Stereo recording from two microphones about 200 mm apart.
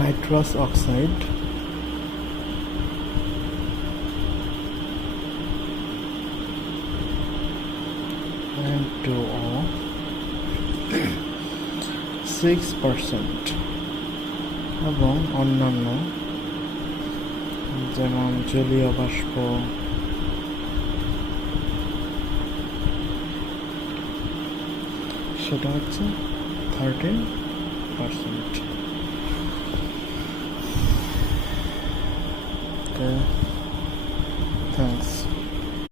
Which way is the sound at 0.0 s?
35° left (ahead or behind).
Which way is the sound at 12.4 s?
50° left (ahead or behind).